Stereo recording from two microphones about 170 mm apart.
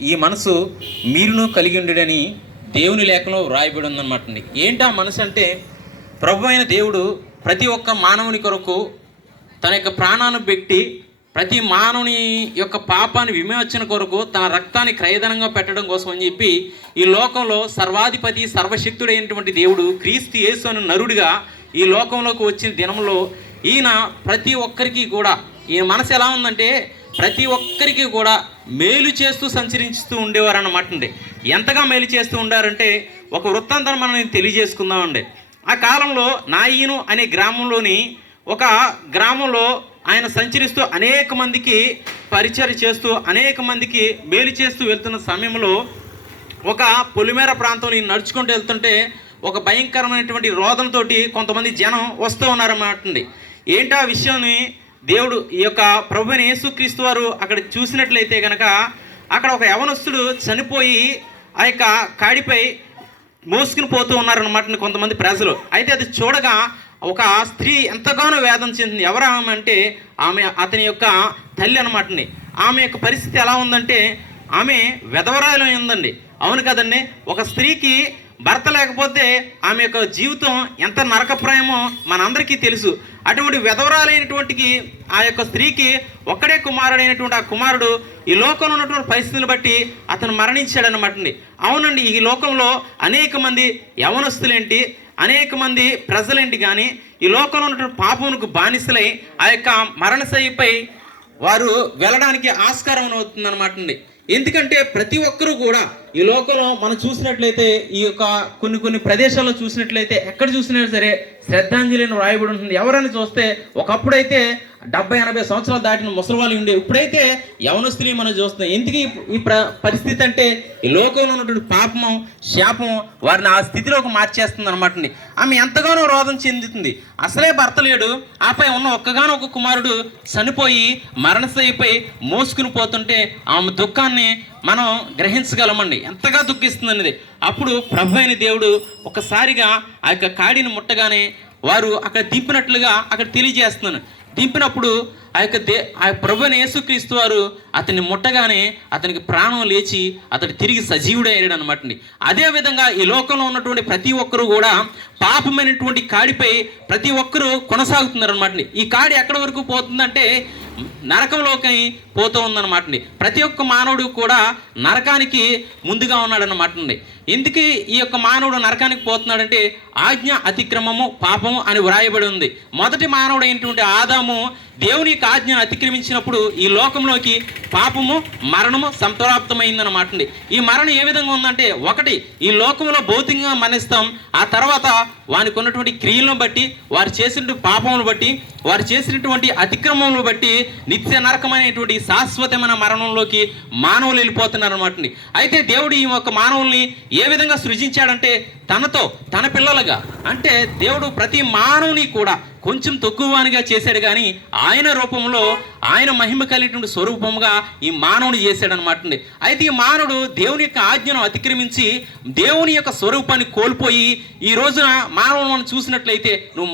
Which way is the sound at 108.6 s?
15° right (ahead or behind).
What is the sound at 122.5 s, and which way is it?
A man's voice, 25° right (ahead or behind).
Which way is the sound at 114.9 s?
15° left (ahead or behind).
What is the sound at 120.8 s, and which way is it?
Speech, 65° right (ahead or behind).